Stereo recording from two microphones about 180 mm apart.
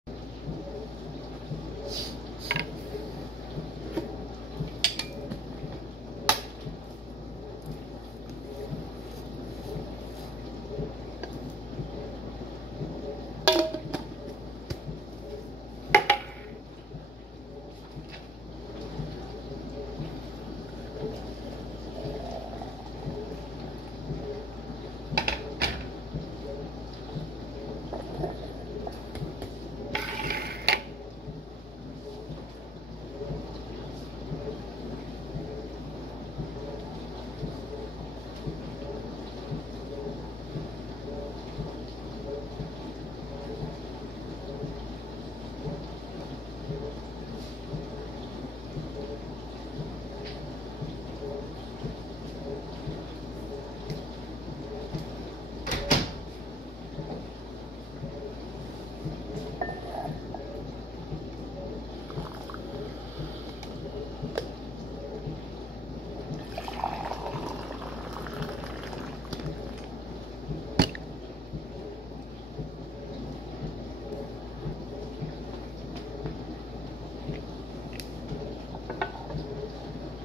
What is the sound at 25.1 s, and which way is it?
Typewriter, 60° right (ahead or behind).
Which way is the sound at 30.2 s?
60° right (ahead or behind).